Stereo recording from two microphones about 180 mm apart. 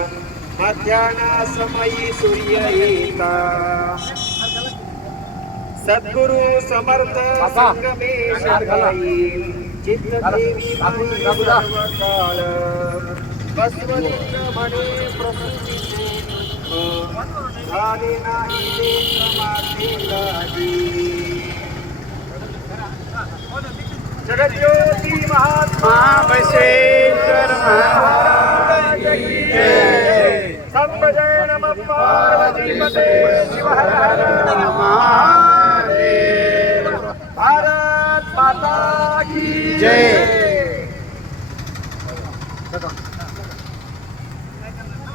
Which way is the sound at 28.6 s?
15° right (ahead or behind).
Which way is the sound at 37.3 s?
20° right (ahead or behind).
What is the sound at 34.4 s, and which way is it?
Music, 10° right (ahead or behind).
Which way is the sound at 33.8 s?
20° right (ahead or behind).